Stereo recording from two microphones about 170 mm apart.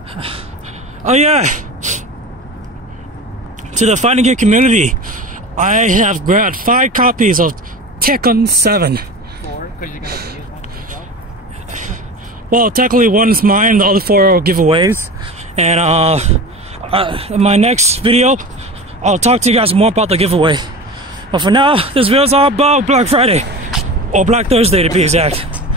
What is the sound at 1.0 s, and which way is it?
Speech, 40° right (ahead or behind).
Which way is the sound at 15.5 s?
40° right (ahead or behind).